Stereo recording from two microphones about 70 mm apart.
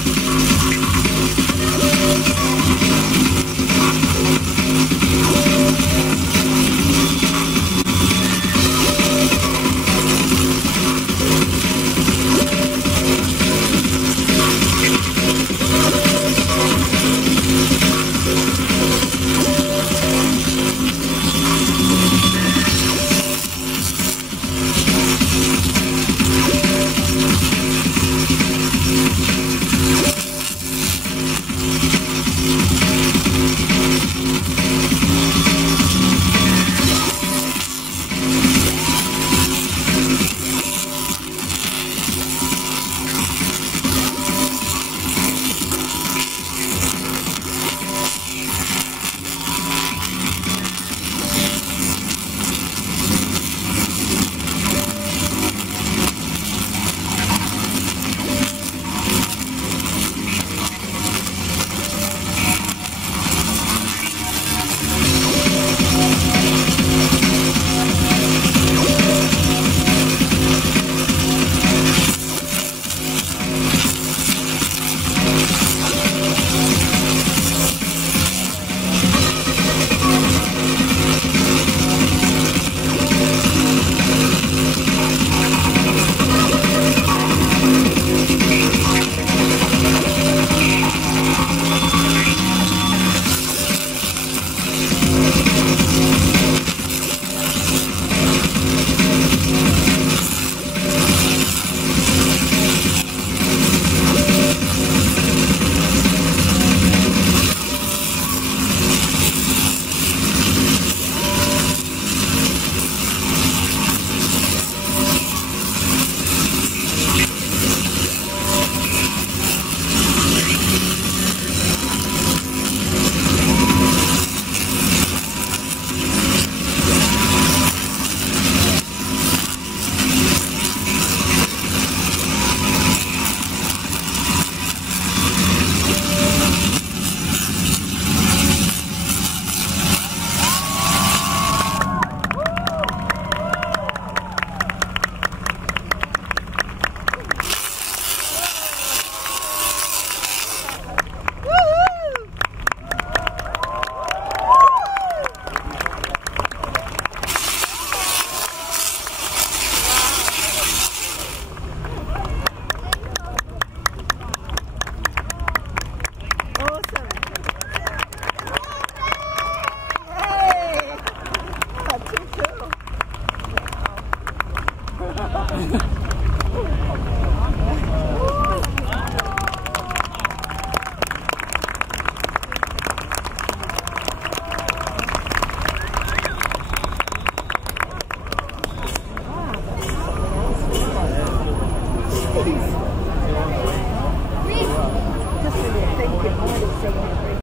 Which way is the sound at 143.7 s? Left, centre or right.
Right.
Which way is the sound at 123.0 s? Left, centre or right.
Centre.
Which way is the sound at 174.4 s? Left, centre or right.
Left.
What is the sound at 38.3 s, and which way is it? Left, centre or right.
Music, centre.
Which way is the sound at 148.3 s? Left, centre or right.
Centre.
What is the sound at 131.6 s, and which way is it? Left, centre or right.
Vehicle, centre.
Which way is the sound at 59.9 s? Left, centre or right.
Centre.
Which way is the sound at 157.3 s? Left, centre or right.
Centre.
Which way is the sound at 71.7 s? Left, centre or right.
Centre.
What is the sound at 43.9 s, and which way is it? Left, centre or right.
Music, centre.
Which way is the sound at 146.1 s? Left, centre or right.
Right.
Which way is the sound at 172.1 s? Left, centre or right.
Left.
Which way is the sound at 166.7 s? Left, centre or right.
Left.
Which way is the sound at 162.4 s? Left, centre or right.
Right.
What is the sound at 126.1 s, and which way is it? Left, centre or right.
Vehicle, centre.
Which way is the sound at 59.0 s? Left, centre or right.
Centre.